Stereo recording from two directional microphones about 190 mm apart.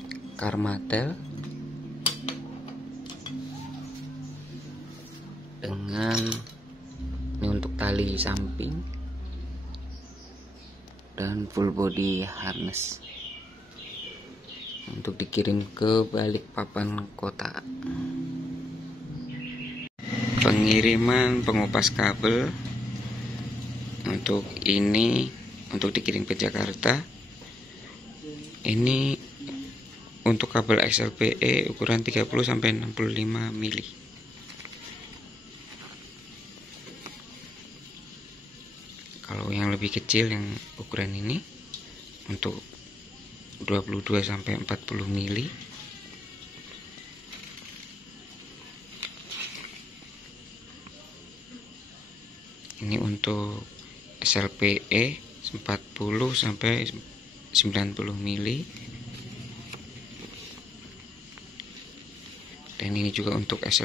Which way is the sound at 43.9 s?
5° right (ahead or behind).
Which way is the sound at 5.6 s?
Centre (ahead or behind).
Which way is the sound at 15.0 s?
15° left (ahead or behind).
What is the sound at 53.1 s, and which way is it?
Speech, 5° right (ahead or behind).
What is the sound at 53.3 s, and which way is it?
Speech, 15° left (ahead or behind).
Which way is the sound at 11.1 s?
15° right (ahead or behind).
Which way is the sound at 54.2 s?
5° right (ahead or behind).